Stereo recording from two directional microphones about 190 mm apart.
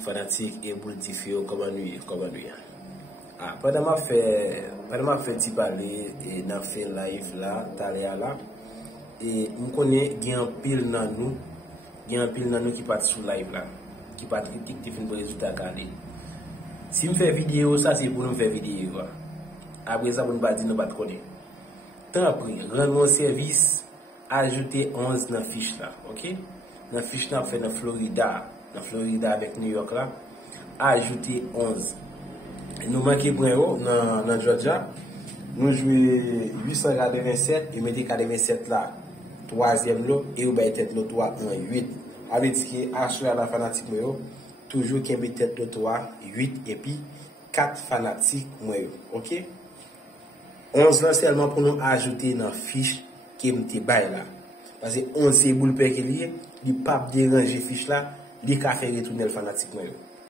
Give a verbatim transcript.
fanatique et pour dire comment nous comment nous ah pendant m'a fait pendant m'a fait ti parler et n'a fait live là talia là et on connaît gain pile nan nous gain pile nan nous qui part sur live là qui part critique qui fin pour résultat garder si me fait vidéo ça c'est pour nous faire vidéo après ça pour nous pas dire nous pas connaître tant après rendre service ajouter onze dans fiche là OK dans fiche là fait dans Florida dans Florida avec New York là ajouter onze et nous manquer point dans dans Georgia nous jouer huit cent quatre-vingt-sept et mettez quatre-vingt-sept là troisième lot et ou bay tête lot trois un huit avec ce qui assuré à la fanatique moi toujours qui met tête lot trois huit et puis quatre fanatiques moi OK onze là seulement pour nous ajouter dans fiche qui m'était bail là parce que onze c'est boule père qui lié il pas déranger fiche là il ka faire retourner le fanatique moi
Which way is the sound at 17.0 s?
10° left (ahead or behind).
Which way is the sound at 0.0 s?
15° left (ahead or behind).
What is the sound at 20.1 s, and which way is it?
Speech, 10° left (ahead or behind).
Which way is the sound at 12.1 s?
10° left (ahead or behind).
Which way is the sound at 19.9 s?
10° left (ahead or behind).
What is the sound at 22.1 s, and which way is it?
Speech, 10° left (ahead or behind).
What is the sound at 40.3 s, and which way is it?
A man's voice, 15° left (ahead or behind).